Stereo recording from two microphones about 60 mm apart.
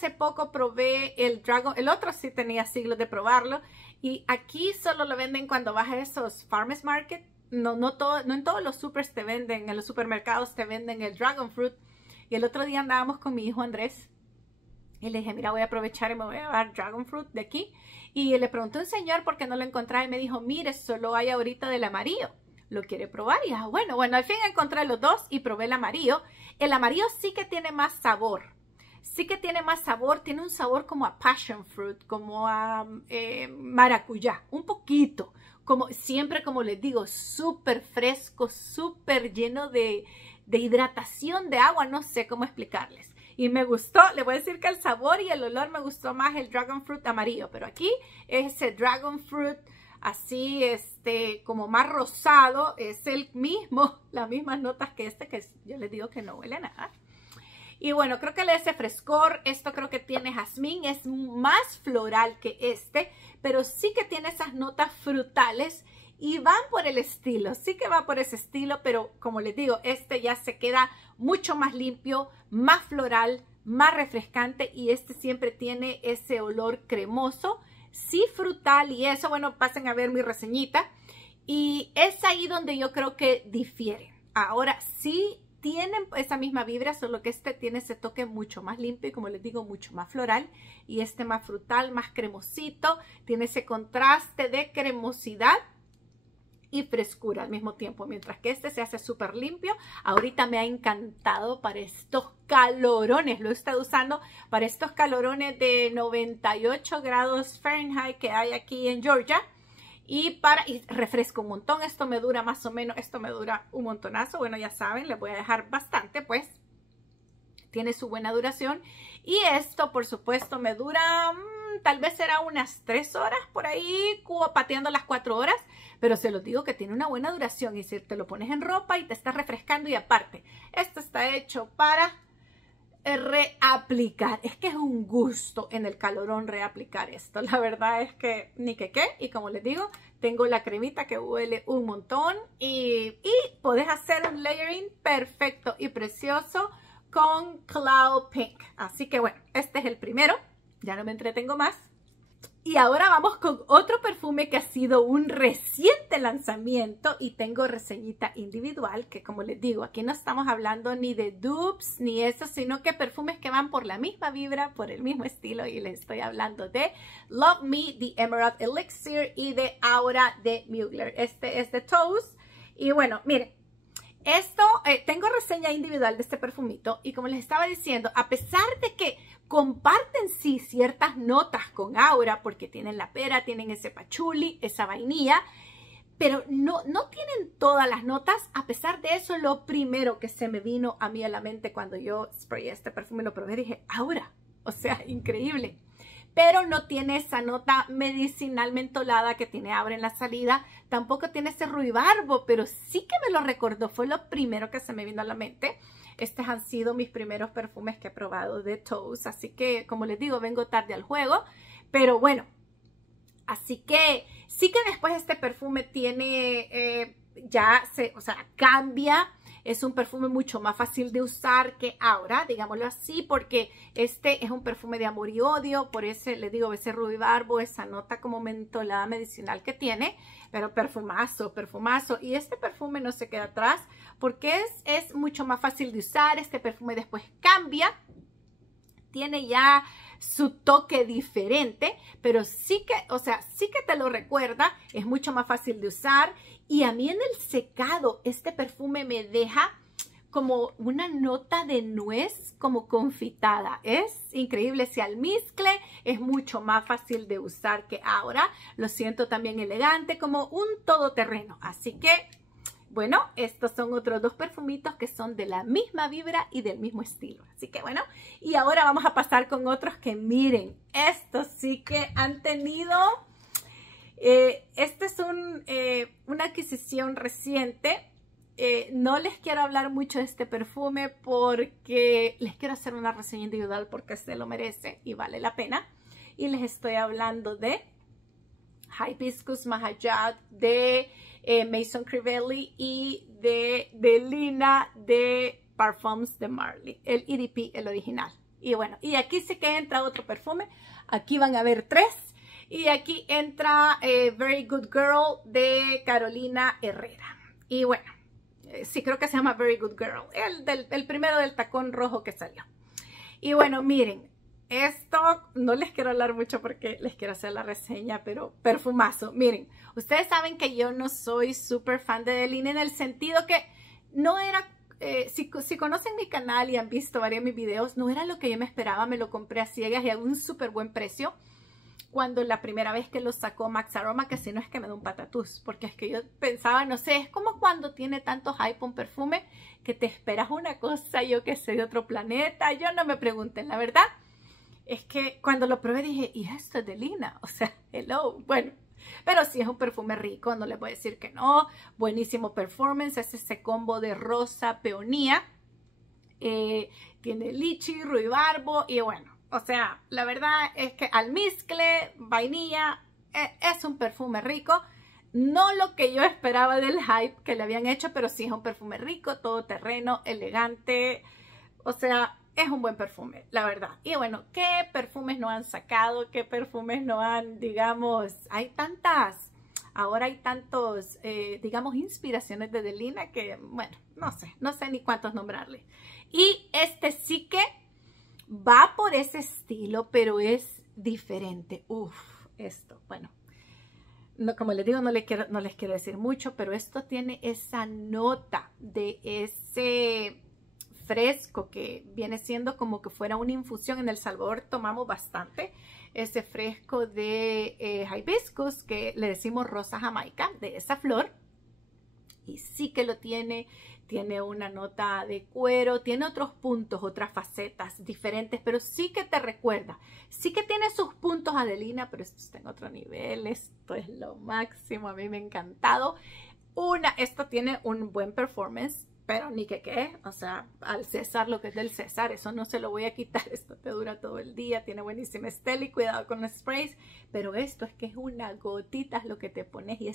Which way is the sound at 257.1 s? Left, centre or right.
Right.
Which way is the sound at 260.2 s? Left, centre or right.
Right.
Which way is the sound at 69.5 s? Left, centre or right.
Right.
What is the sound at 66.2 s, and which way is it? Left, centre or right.
A woman's voice, right.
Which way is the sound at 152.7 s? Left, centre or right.
Right.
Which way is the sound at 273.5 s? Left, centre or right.
Right.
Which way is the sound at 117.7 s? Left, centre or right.
Right.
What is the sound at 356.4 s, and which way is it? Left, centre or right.
A woman's voice, right.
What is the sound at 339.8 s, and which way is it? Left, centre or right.
Speech, right.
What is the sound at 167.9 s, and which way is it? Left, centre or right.
A woman's voice, right.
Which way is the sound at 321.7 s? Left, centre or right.
Right.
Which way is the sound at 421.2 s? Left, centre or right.
Right.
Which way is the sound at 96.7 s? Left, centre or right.
Right.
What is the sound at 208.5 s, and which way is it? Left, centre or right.
A woman's voice, right.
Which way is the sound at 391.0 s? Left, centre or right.
Centre.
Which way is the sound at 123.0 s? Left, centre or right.
Right.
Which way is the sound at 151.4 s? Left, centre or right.
Right.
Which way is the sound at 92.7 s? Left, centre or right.
Right.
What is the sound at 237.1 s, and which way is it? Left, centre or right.
A woman's voice, centre.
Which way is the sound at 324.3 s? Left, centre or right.
Right.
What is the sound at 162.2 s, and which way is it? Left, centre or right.
A woman's voice, right.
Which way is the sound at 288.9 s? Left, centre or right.
Right.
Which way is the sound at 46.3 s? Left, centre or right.
Right.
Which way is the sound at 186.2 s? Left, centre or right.
Right.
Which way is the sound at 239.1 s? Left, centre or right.
Right.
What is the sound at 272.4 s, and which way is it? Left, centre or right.
A woman's voice, right.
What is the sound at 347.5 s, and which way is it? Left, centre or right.
A woman's voice, right.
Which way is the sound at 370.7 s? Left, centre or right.
Right.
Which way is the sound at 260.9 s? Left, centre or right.
Right.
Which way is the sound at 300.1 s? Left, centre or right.
Right.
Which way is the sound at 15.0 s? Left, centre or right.
Right.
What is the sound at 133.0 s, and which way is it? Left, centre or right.
A woman's voice, right.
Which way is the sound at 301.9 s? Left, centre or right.
Right.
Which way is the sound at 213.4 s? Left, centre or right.
Right.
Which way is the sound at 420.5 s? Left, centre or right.
Right.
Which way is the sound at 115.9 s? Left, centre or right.
Right.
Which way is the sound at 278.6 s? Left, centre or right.
Right.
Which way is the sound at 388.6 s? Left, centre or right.
Right.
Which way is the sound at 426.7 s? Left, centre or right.
Centre.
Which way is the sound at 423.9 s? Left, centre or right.
Centre.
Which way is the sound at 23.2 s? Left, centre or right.
Right.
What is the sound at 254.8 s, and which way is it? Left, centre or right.
A woman's voice, right.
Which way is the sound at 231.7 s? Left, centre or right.
Right.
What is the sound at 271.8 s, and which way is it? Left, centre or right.
Speech, right.